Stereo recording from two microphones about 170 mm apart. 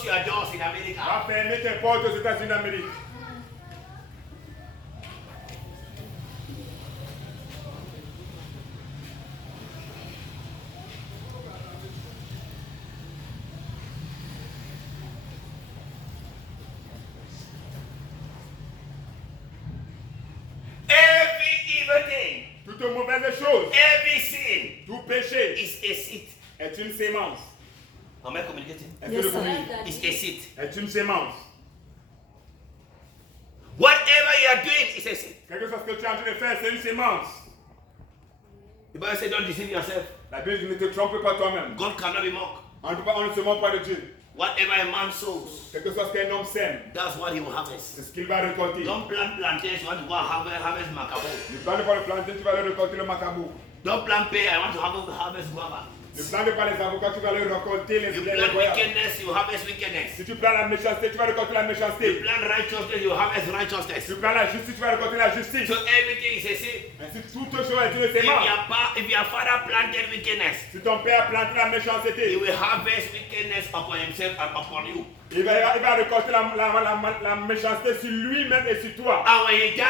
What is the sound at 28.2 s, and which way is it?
A man's voice, centre (ahead or behind).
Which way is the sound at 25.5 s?
Centre (ahead or behind).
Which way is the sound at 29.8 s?
5° left (ahead or behind).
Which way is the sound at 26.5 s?
55° right (ahead or behind).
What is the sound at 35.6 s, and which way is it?
Speech, 15° right (ahead or behind).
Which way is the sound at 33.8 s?
5° right (ahead or behind).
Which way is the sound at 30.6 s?
20° right (ahead or behind).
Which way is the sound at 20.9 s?
5° left (ahead or behind).